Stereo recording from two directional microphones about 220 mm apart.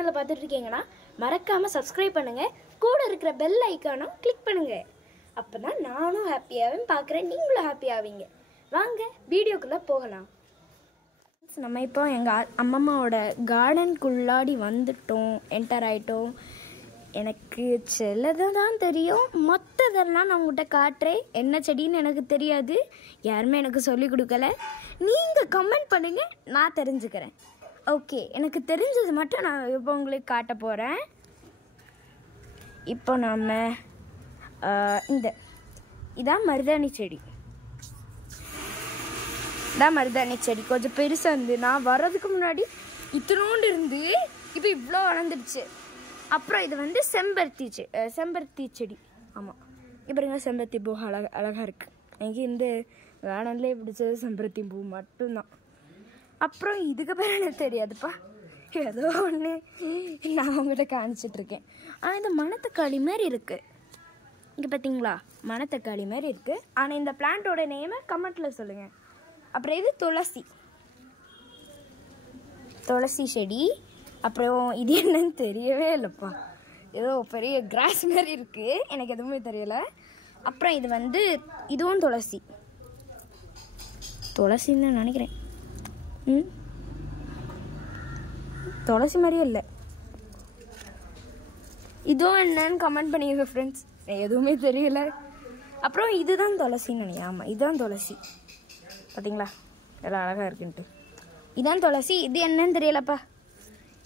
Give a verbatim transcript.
பார்த்துட்டு இருக்கீங்கன்னா மறக்காமல் சப்ஸ்கிரைப் பண்ணுங்கள், கூட இருக்கிற பெல் ஐக்கானும் கிளிக் பண்ணுங்கள். அப்போ தான் நானும் ஹாப்பியாகவும் பார்க்குறேன், நீங்களும் ஹாப்பியாவீங்க. வாங்க வீடியோக்குள்ளே போகலாம். நம்ம இப்போ எங்கள் அம்மம்மாவோட கார்டனுக்குள்ளாடி வந்துட்டோம், என்டர் ஆகிட்டோம். எனக்கு சிலதை தான் தெரியும், மற்றதெல்லாம் நான் உங்கள்கிட்ட காட்டுறேன். என்ன செடின்னு எனக்கு தெரியாது, யாருமே எனக்கு சொல்லிக் கொடுக்கல. நீங்கள் கமெண்ட் பண்ணுங்கள், நான் தெரிஞ்சுக்கிறேன். ஓகே, எனக்கு தெரிஞ்சது மட்டும் நான் இப்போ உங்களுக்கு காட்ட போகிறேன். இப்போ நம்ம இந்த இதான் மருதாணி செடி, இதான் மருதாணி செடி. கொஞ்சம் பெருசாக இருந்து, நான் வர்றதுக்கு முன்னாடி இத்தினோண்டு இருந்து இப்போ இவ்வளோ வளர்ந்துடுச்சு. அப்புறம் இது வந்து செம்பருத்தி செ செம்பருத்தி செடி. ஆமாம், இப்போ பாருங்க, செம்பருத்தி பூ அழகா அழகாக இருக்குது. எனக்கு இந்த கார்டன்லேயே பிடிச்சது செம்பருத்தி பூ மட்டும்தான். அப்புறம் இதுக்கு பேர் எனக்கு தெரியாதுப்பா, ஏதோ ஒன்று நான் உங்கள்கிட்ட காமிச்சிட்ருக்கேன். ஆனால் இந்த மணத்தக்காளி மாதிரி இருக்குது, இங்கே பார்த்தீங்களா, மணத்தக்காளி மாதிரி இருக்குது. ஆனால் இந்த பிளான்ட்டோட நேமை கமெண்ட்டில் சொல்லுங்கள். அப்புறம் இது துளசி, துளசி செடி. அப்புறம் இது என்னன்னு தெரியவே இல்லைப்பா, ஏதோ பெரிய கிராஸ் மாதிரி இருக்குது, எனக்கு எதுவுமே தெரியலை. அப்புறம் இது வந்து இதுவும் துளசி, துளசின்னு தான் நினைக்கிறேன். ம் துளசி மாதிரியே இல்லை. இதுவும் என்னன்னு கமெண்ட் பண்ணிடுங்க ஃப்ரெண்ட்ஸ், எதுவுமே தெரியல. அப்புறம் இதுதான் துளசின்னு நினைக்கிறேன். ஆமாம், இதுதான் துளசி. பார்த்தீங்களா எல்லாம் அழகாக இருக்குன்ட்டு, இதுதான் துளசி. இது என்னன்னு தெரியலப்பா.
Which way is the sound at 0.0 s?
15° right (ahead or behind).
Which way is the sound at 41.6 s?
10° left (ahead or behind).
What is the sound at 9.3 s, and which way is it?
A woman's voice, 5° right (ahead or behind).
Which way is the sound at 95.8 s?
5° left (ahead or behind).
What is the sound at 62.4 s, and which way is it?
Speech, 5° left (ahead or behind).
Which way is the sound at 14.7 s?
30° left (ahead or behind).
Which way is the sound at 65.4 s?
5° left (ahead or behind).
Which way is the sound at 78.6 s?
15° left (ahead or behind).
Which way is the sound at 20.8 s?
20° left (ahead or behind).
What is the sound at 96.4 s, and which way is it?
A woman's voice, 20° left (ahead or behind).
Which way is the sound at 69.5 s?
25° left (ahead or behind).